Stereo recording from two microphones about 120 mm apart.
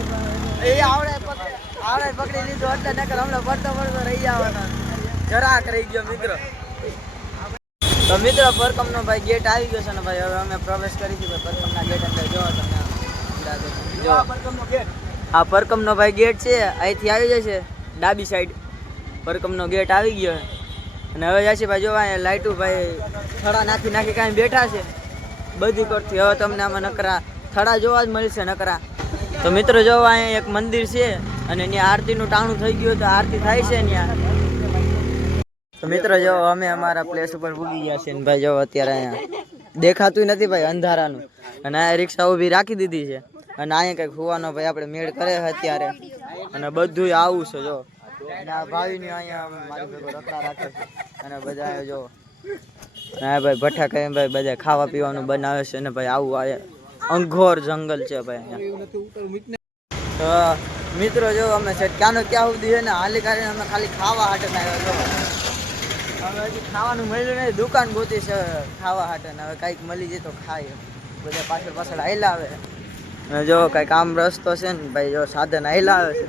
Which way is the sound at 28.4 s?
20° left (ahead or behind).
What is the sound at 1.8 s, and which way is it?
Speech, 15° left (ahead or behind).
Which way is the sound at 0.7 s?
5° left (ahead or behind).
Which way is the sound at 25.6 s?
20° left (ahead or behind).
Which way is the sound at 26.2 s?
10° left (ahead or behind).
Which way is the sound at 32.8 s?
20° left (ahead or behind).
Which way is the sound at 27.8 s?
40° left (ahead or behind).